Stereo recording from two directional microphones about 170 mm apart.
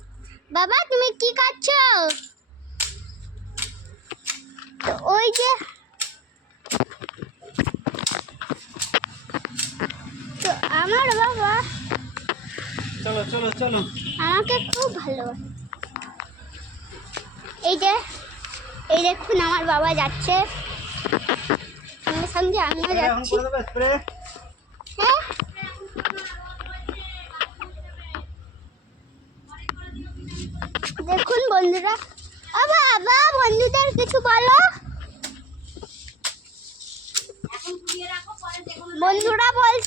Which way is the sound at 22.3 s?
10° right (ahead or behind).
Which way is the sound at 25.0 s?
20° right (ahead or behind).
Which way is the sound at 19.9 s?
10° right (ahead or behind).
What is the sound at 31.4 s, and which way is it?
A child's voice, 10° right (ahead or behind).